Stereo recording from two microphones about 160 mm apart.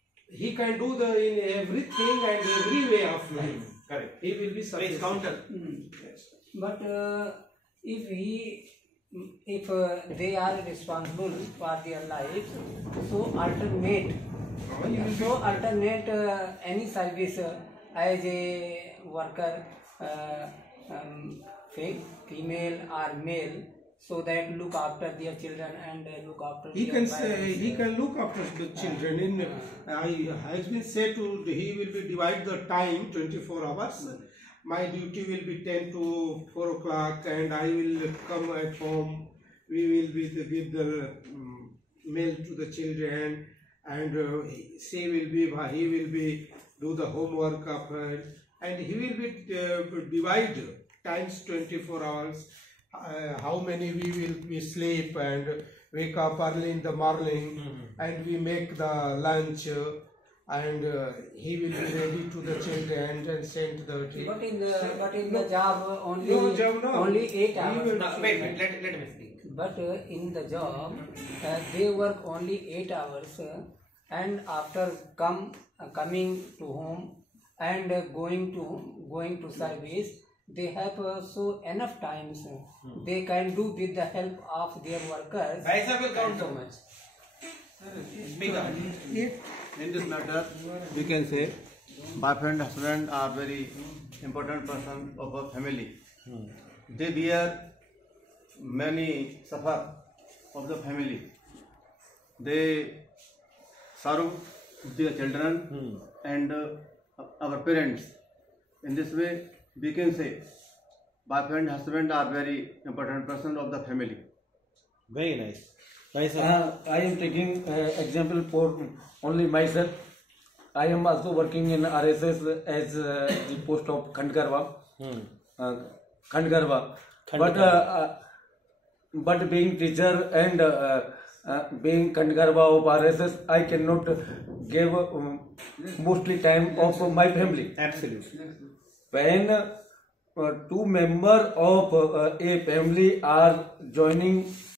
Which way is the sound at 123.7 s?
15° left (ahead or behind).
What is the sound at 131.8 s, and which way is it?
Speech, 20° left (ahead or behind).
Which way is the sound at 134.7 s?
20° left (ahead or behind).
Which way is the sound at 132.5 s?
10° left (ahead or behind).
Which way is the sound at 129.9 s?
25° left (ahead or behind).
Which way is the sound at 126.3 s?
25° left (ahead or behind).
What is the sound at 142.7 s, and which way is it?
A man's voice, 25° left (ahead or behind).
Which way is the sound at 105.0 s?
Centre (ahead or behind).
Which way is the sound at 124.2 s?
10° left (ahead or behind).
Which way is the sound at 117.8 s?
10° left (ahead or behind).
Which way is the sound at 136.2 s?
25° left (ahead or behind).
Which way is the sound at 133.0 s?
25° left (ahead or behind).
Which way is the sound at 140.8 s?
40° left (ahead or behind).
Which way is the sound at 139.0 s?
35° left (ahead or behind).